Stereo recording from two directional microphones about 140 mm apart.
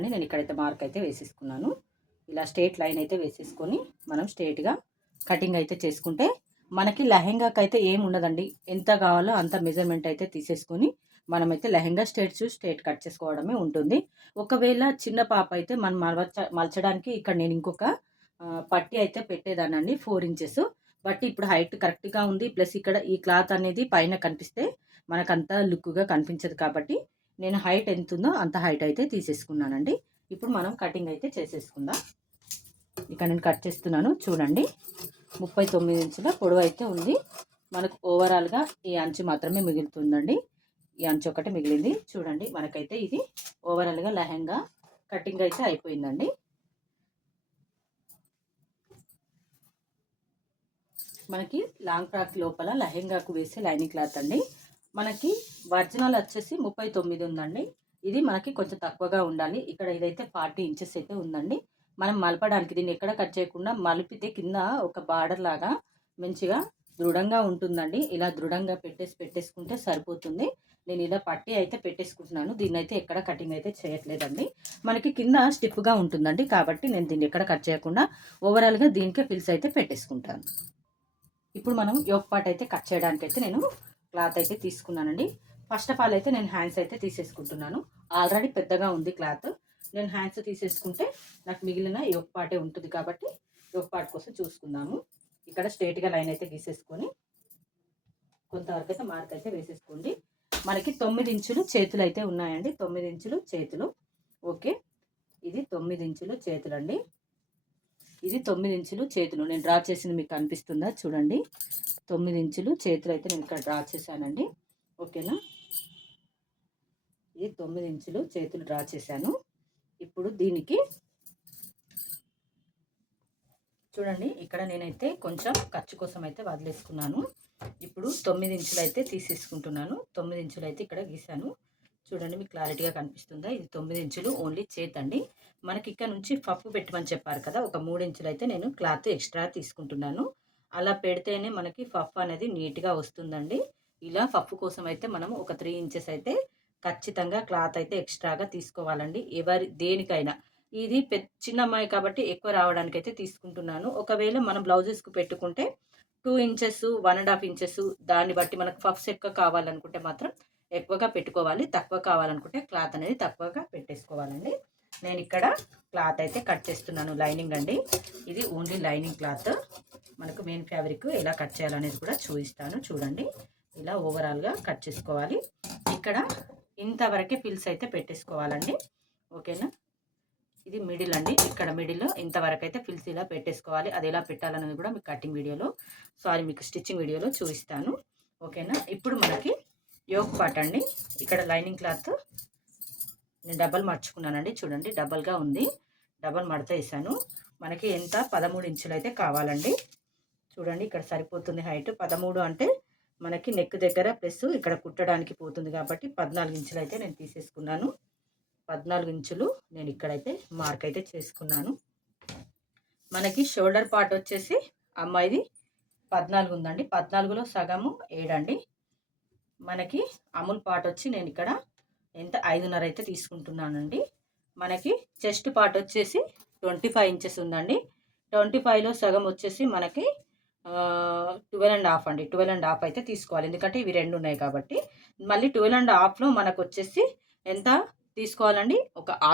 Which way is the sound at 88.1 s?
25° right (ahead or behind).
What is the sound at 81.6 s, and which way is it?
Speech, 30° right (ahead or behind).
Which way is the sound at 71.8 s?
25° right (ahead or behind).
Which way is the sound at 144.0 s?
50° right (ahead or behind).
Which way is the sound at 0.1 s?
20° right (ahead or behind).